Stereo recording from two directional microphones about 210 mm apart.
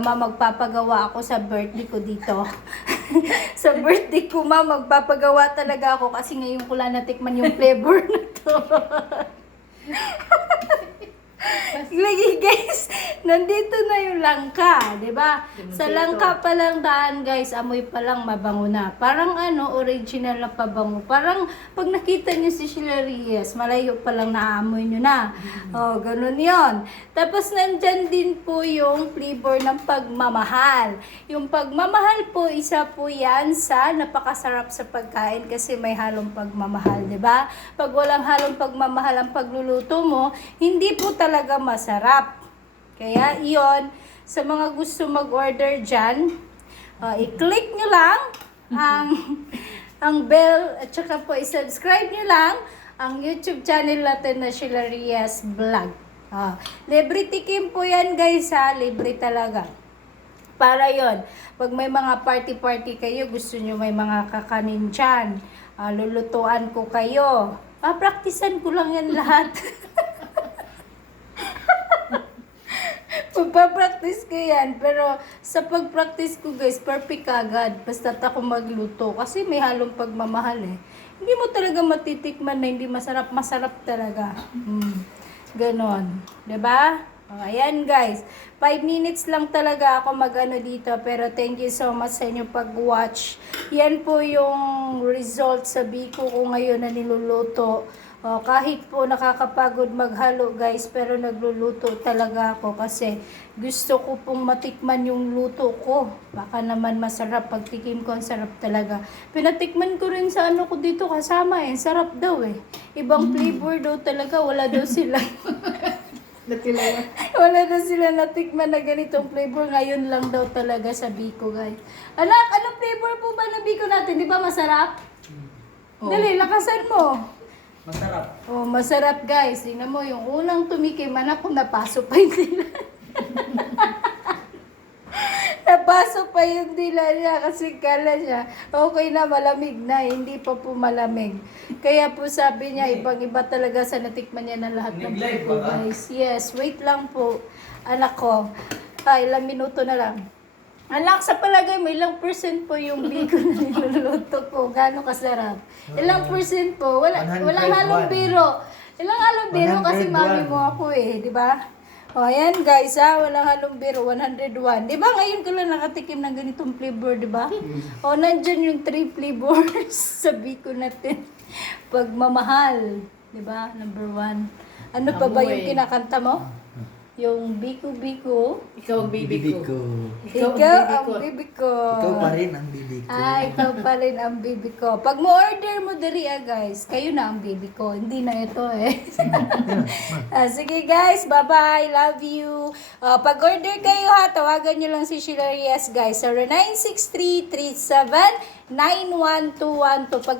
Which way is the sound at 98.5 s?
15° left (ahead or behind).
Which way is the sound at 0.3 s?
10° left (ahead or behind).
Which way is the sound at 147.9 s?
15° left (ahead or behind).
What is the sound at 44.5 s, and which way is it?
A woman's voice, 10° left (ahead or behind).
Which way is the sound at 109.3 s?
15° left (ahead or behind).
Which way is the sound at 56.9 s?
15° left (ahead or behind).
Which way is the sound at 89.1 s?
10° left (ahead or behind).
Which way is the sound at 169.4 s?
20° left (ahead or behind).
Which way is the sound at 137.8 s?
15° left (ahead or behind).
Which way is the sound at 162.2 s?
20° left (ahead or behind).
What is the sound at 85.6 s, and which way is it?
A woman's voice, 10° left (ahead or behind).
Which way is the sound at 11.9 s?
5° left (ahead or behind).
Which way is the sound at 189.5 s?
15° left (ahead or behind).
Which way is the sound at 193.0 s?
15° left (ahead or behind).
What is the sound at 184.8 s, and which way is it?
Speech, 15° left (ahead or behind).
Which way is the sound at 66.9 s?
10° left (ahead or behind).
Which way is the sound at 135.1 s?
15° left (ahead or behind).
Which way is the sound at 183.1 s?
15° left (ahead or behind).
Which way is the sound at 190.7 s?
20° left (ahead or behind).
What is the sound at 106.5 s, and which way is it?
A woman's voice, 15° left (ahead or behind).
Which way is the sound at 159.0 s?
15° left (ahead or behind).